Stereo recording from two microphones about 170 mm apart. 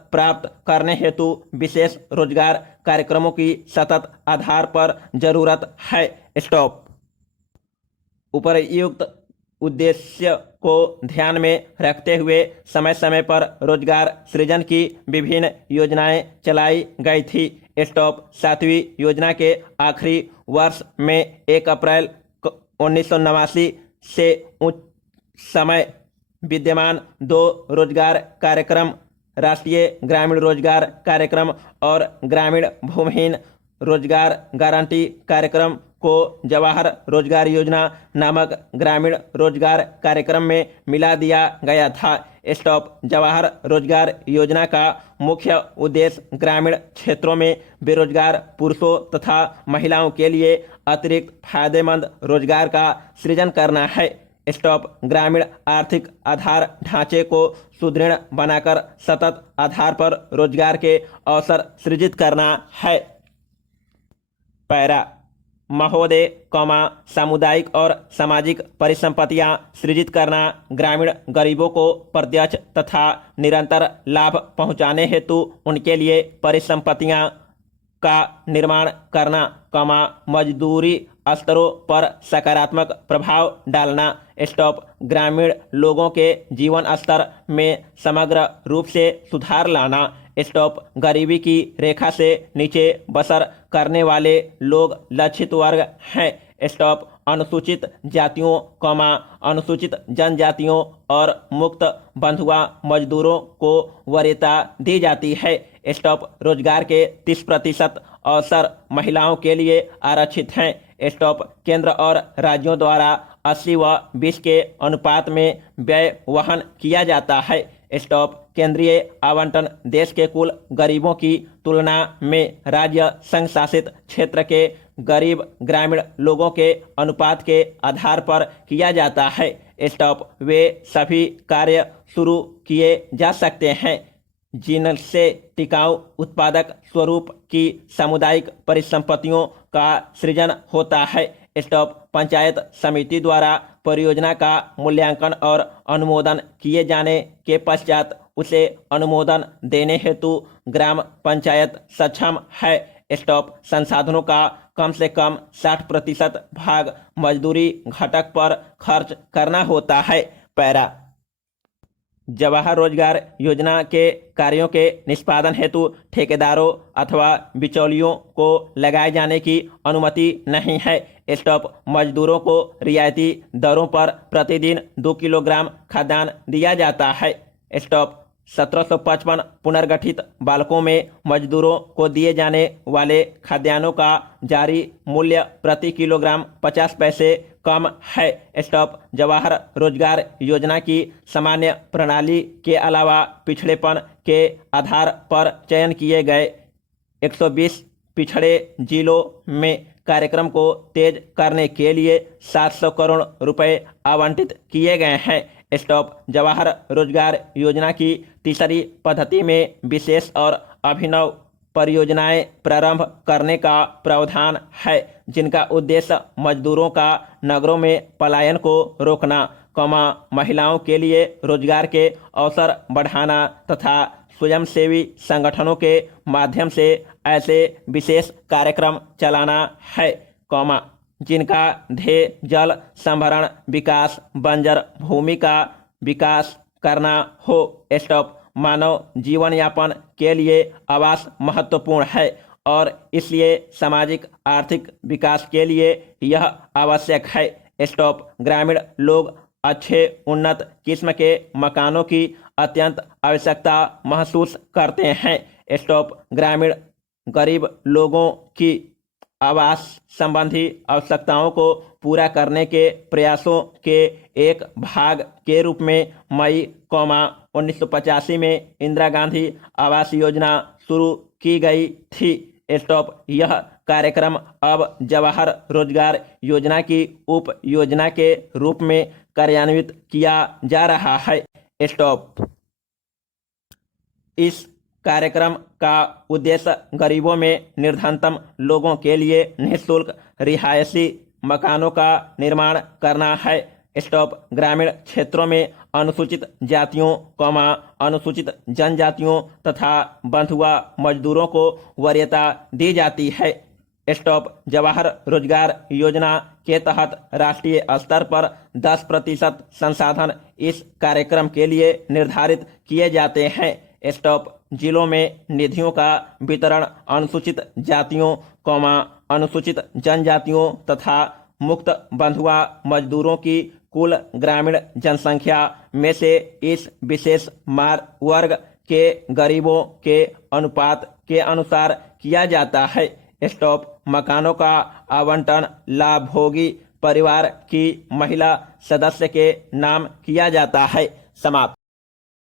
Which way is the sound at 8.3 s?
60° left (ahead or behind).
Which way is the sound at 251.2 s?
55° left (ahead or behind).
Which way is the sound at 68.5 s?
50° left (ahead or behind).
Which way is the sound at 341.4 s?
40° left (ahead or behind).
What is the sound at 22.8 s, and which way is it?
Speech, 60° left (ahead or behind).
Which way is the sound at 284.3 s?
60° left (ahead or behind).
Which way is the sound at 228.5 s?
45° left (ahead or behind).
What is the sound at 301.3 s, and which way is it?
A man's voice, 45° left (ahead or behind).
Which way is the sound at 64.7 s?
50° left (ahead or behind).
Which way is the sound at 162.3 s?
50° left (ahead or behind).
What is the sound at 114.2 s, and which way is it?
Speech, 55° left (ahead or behind).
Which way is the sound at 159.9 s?
60° left (ahead or behind).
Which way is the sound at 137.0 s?
50° left (ahead or behind).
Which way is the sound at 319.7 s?
60° left (ahead or behind).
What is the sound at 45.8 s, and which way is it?
Speech, 55° left (ahead or behind).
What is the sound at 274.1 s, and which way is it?
Speech, 60° left (ahead or behind).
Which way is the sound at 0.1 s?
60° left (ahead or behind).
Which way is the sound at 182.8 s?
50° left (ahead or behind).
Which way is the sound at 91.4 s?
55° left (ahead or behind).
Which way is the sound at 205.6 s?
55° left (ahead or behind).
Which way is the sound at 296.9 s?
55° left (ahead or behind).